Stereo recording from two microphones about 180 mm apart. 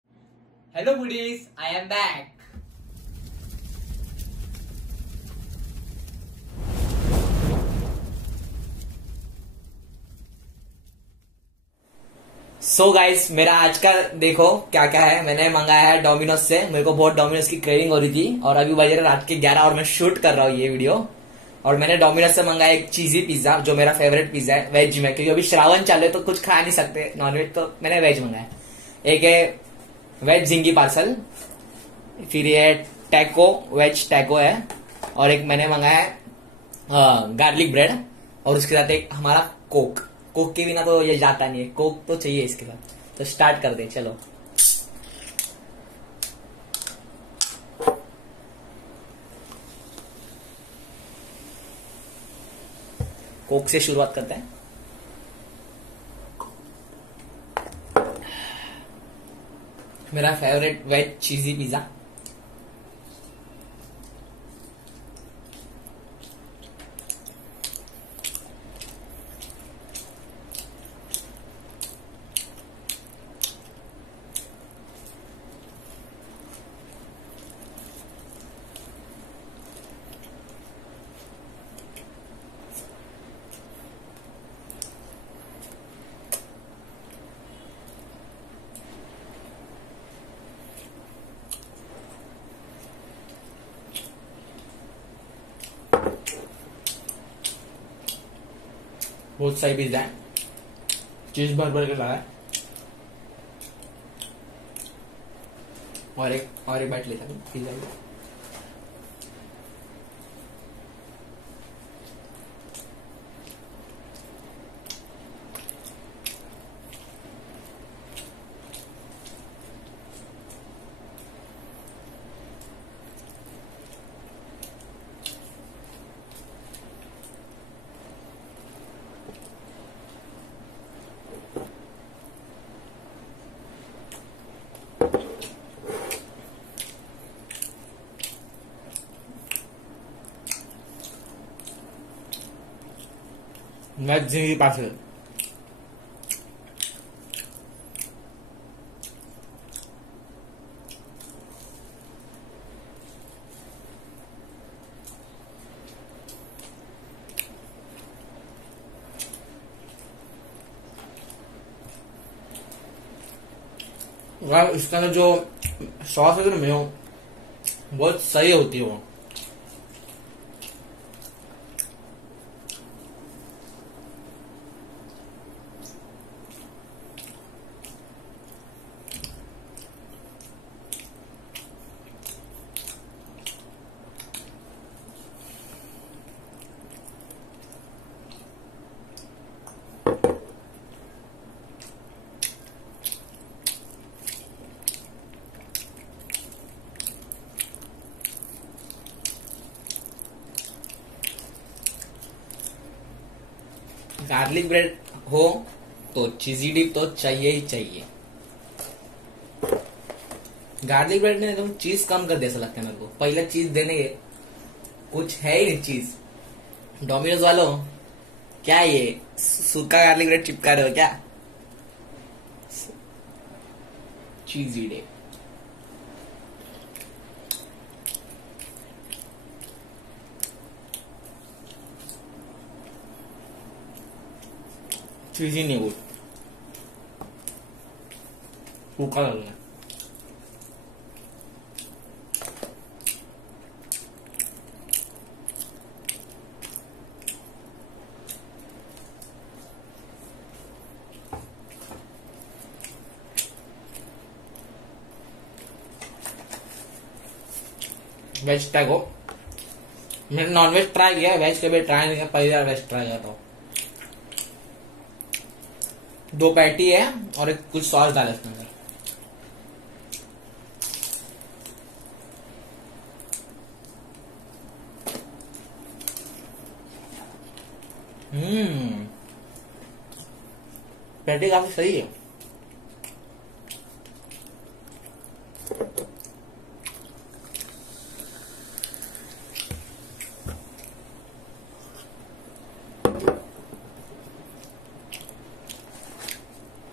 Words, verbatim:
Hello foodies, I am back. So so guys, मेरा आज का देखो क्या क्या है। मैंने मंगाया है डोमिनोज से। मेरे को बहुत डोमिनोज की क्रेविंग हो रही थी और अभी बज रहे रात के ग्यारह और मैं शूट कर रहा हूँ ये वीडियो। और मैंने डोमिनोज से मंगाया एक चीजी पिज्जा, जो मेरा फेवरेट पिज्जा है वेज में, क्योंकि अभी श्रावण चालू है तो कुछ खा नहीं सकते नॉनवेज, तो मैंने वेज मंगाया। एक है वेज जिंगी पार्सल, फिर ये टैको वेज टैको है, और एक मैंने मंगाया है गार्लिक ब्रेड, और उसके साथ एक हमारा कोक। कोक के बिना तो ये जाता नहीं है, कोक तो चाहिए इसके साथ। तो स्टार्ट कर दे चलो। कोक से शुरुआत करते हैं। मेरा फेवरेट वेज चीजी पिज्जा। बहुत सही पिज्जा है, चीज भर भर के लगा है। और एक और एक बाइट लेता हूँ पिज्जा की। Veg जिंगी parcel. इसका जो सॉस है ना, बहुत सही होती है वो। गार्लिक ब्रेड हो तो चीजी डिप तो चाहिए ही चाहिए। गार्लिक ब्रेड ने तुम चीज कम कर दे, ऐसा लगता है मेरे को। पहले चीज देने के कुछ है ही नहीं चीज। डोमिनोज वालों, क्या ये सूखा गार्लिक ब्रेड चिपका रहे हो क्या? चीजी डिप चीजी नहीं, वो सूखा लग रहा है। वेज टैको मैंने नॉनवेज ट्राई किया, वेज कभी ट्राई नहीं किया, पहली बार वेज ट्राई करता हूँ। दो पैटी है और एक कुछ सॉस डाले इसमें। हम्म पैटी काफी सही है।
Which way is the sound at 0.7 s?
Centre (ahead or behind).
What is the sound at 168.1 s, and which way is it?
Speech, 45° right (ahead or behind).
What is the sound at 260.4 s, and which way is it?
Speech, 50° right (ahead or behind).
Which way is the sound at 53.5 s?
50° right (ahead or behind).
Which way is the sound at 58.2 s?
45° right (ahead or behind).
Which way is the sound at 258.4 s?
50° right (ahead or behind).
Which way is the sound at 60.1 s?
50° right (ahead or behind).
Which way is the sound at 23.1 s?
50° right (ahead or behind).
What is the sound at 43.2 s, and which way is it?
Speech, 55° right (ahead or behind).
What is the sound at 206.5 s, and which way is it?
Speech, 60° right (ahead or behind).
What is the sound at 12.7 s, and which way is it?
Speech, 45° right (ahead or behind).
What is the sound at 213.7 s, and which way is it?
Speech, 55° right (ahead or behind).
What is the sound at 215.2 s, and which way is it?
Speech, 50° right (ahead or behind).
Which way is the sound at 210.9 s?
50° right (ahead or behind).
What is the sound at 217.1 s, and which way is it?
Speech, 50° right (ahead or behind).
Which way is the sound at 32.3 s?
40° right (ahead or behind).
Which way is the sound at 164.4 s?
50° right (ahead or behind).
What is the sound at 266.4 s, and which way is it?
Speech, 50° right (ahead or behind).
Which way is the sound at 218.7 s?
45° right (ahead or behind).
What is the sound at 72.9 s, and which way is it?
Scissors, 40° right (ahead or behind).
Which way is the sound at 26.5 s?
50° right (ahead or behind).